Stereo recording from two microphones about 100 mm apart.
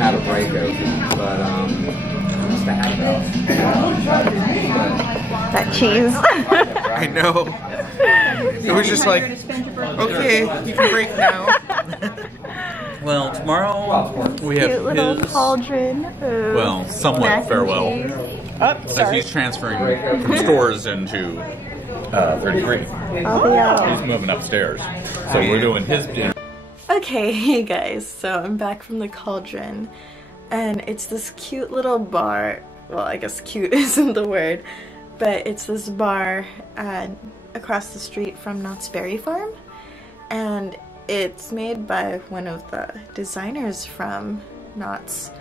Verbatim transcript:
Had a breakout, but um, just a half hour. That cheese. I know. It was just like, okay, you can break now. Well, tomorrow we have Cute little his cauldron of well, somewhat farewell, oh, as he's transferring from stores into uh, thirty-three. Oh, yeah. He's moving upstairs, so we're doing his dinner. Okay, hey guys, so I'm back from the cauldron, and it's this cute little bar. Well, I guess cute isn't the word, but it's this bar uh, across the street from Knott's Berry Farm, and it's made by one of the designers from Knott's.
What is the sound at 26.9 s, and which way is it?
Speech, 5° left (ahead or behind).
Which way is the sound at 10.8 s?
15° left (ahead or behind).